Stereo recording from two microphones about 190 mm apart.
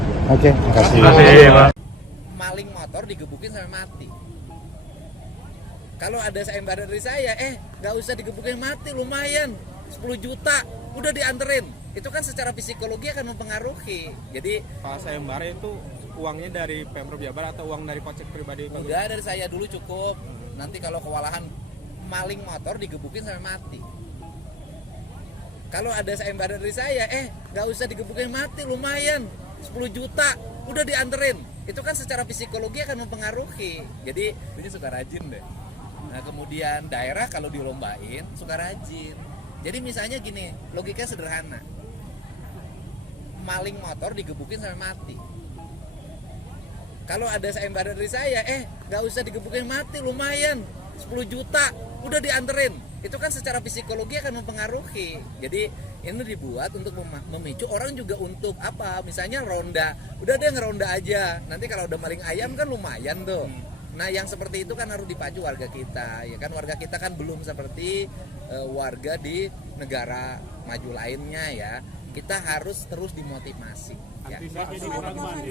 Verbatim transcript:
Oke, okay, makasih. Makasih, Pak. Maling motor digebukin sampai mati. Kalau ada sayembara dari saya, eh nggak usah digebukin mati, lumayan sepuluh juta, udah dianterin. Itu kan secara psikologi akan mempengaruhi. Jadi Pak sayembara itu uangnya dari Pemprov Jabar atau uang dari kocek pribadi? Enggak, dari saya dulu cukup. Nanti kalau kewalahan maling motor digebukin sampai mati. Kalau ada sayembara dari saya, eh nggak usah digebukin mati, lumayan sepuluh juta, udah dianterin. Itu kan secara psikologi akan mempengaruhi. Jadi dia suka rajin deh. Nah kemudian daerah kalau dilombain suka rajin. Jadi misalnya gini, logikanya sederhana. Maling motor digebukin sampai mati. Kalau ada sayembara dari saya, eh nggak usah digebukin mati, lumayan sepuluh juta, udah dianterin. Itu kan secara psikologi akan mempengaruhi. Jadi ini dibuat untuk memicu orang juga untuk apa? Misalnya ronda, udah deh ngeronda aja. Nanti kalau udah maling ayam kan lumayan tuh. Nah yang seperti itu kan harus dipacu warga kita, ya kan warga kita kan belum seperti uh, warga di negara maju lainnya ya. Kita harus terus dimotivasi. Ya.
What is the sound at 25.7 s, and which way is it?
Speech, 65° left (ahead or behind).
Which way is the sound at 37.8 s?
70° left (ahead or behind).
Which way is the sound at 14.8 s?
30° right (ahead or behind).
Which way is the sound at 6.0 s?
65° left (ahead or behind).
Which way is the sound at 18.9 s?
65° left (ahead or behind).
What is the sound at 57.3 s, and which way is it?
Speech, 60° left (ahead or behind).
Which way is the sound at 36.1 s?
70° left (ahead or behind).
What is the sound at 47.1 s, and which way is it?
Speech, 65° left (ahead or behind).